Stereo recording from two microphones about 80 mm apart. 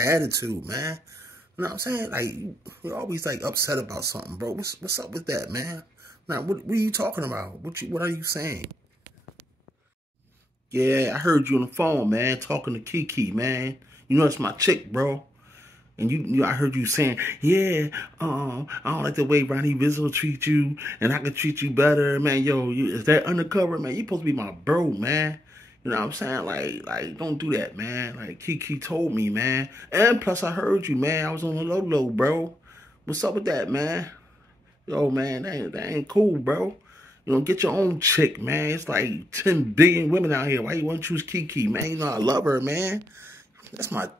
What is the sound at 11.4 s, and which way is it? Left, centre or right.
Speech, right.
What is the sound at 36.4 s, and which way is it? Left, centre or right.
Speech, right.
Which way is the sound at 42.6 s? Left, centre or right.
Right.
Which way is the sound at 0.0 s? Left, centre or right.
Right.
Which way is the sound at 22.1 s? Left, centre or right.
Right.